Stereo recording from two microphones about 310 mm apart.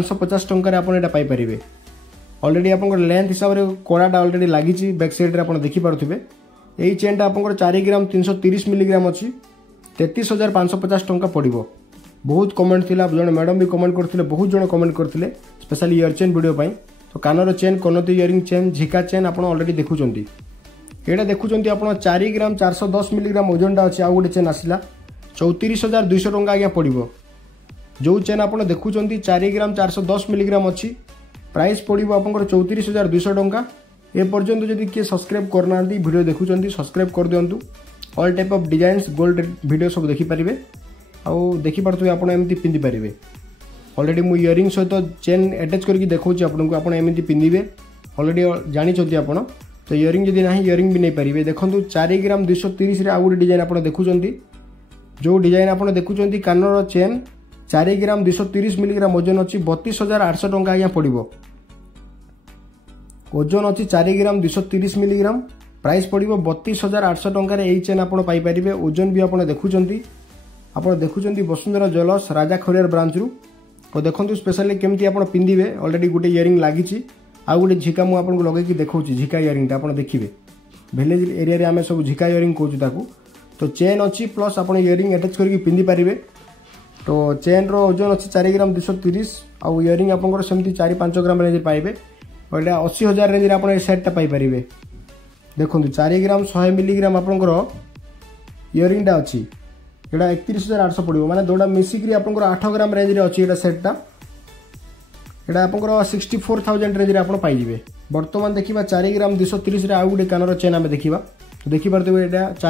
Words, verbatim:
पाँच पचास टंका आप पाइपर ऑलरेडी आप लेंथ हिसाब से कड़ाटा ऑलरेडी लगी बैक साइड रे आप देखिपे यही चेनटा आप चार ग्राम तीन सौ तीस मिलीग्राम अच्छी तैंतीस हजार पाँच पचास टंका पड़ो। बहुत कमेंट थिला जड़े मैडम भी कमेंट करते बहुत जन कमेंट करते स्पेशली इयर चेन वीडियो पाई। तो corner chain कनती earring chain झिका chain आप ऑलरेडी देखुं ये देखुं आप चार ग्राम चार सौ दस मिलीग्राम ओजनटा अच्छी आउ गोटे चेन आसला चौतीस हजार दुईश टंका आज्ञा पड़ो। जो चेन आप देखुं चार ग्राम चार सौ दस मिलीग्राम अच्छी प्राइस पड़ो आप चौतीस हजार दुईश टंका। ए पर्यंत जदि किए सब्सक्राइब करना वीडियो देखुं सब्सक्राइब कर दिंतु all type of designs gold video सब देखिपारे आउ देखिपे आप एमती पिंधिपारे। ऑलरेडी मु इयरिंग सहित चेन अटैच करके देखा आपको आप एमती पिंधे ऑलरेडी जानी आप तो इयरिंग जदि ना इयरिंग भी नहीं पारे। देखो चार ग्राम दुईश तीस आउ गोटे डिजाइन आप देखुं जो डिजाइन आप देखुं कानर चेन चार ग्राम दुईश तीस मिलीग्राम ओजन अच्छी बतीस हजार आठश टंका आज्ञा पड़ो। ओजन अच्छी चार ग्राम दुईश तीस मिलीग्राम प्राइस पड़ो बतीस हजार आठश टंकार यही चेन आपरे। ओजन भी आप देखुं आप देखुं वसुंधरा ज्वेलर्स राजा खोरियार ब्रांच रु। और देखो स्पेशली केमती आप पिंधे ऑलरेडी गोटे इयरिंग लगी आउ गोटे झिका मुझे लगे देखा झिका इयरिंगटा आप देखिए विलेज एरिया रे आमे सब झिका इयरिंग कहूँ। तो चेन अच्छी प्लस आप इयरिंग अटैच करके पिंधिपारे। तो चेन रो ओजन अच्छी चार ग्राम दुईश तीस आउ इयरिंग आप सेमती चार पाँच ग्राम रेंज पाइबे और अशी हजार रेंज आप सेटटा पाइपर। देखो चार ग्राम सौ मिलीग्राम आपंकर इयरिंगटा अच्छी यहाँ एकतीस हजार आठश पड़ो माने दोटा मिसिक आपंकर आठ ग्राम रेंज अच्छी यहाँ सेटटा यहाँ आपंकर सिक्सटी फोर थाउजेंड रेंज आप पाइबे। बर्तमान देखा चार ग्राम दुईश तीस आउ गोटे कानर चेन आम देखा तो देखिपारे यहाँ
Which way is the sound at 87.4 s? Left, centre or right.
Centre.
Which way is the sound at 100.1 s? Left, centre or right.
Left.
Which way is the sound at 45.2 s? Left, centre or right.
Centre.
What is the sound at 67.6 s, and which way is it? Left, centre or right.
Speech, centre.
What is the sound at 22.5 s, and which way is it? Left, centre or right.
Speech, centre.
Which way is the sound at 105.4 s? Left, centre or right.
Centre.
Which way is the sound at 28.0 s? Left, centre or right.
Centre.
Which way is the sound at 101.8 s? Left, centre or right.
Centre.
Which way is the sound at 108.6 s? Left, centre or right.
Centre.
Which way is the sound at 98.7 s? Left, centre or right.
Centre.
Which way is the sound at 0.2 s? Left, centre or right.
Centre.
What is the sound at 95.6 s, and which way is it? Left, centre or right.
Speech, centre.